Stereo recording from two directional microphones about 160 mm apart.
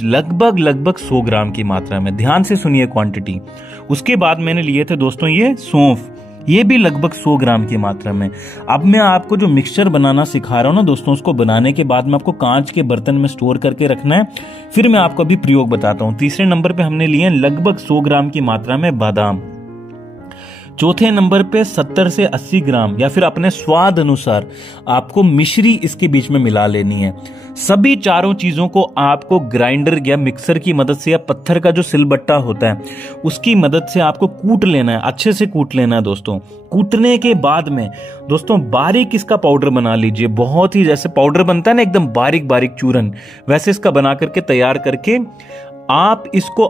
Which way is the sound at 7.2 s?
10° left (ahead or behind).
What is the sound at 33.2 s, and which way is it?
Speech, 5° left (ahead or behind).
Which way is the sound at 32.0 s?
20° left (ahead or behind).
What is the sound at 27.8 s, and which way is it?
Speech, centre (ahead or behind).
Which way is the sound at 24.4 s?
30° left (ahead or behind).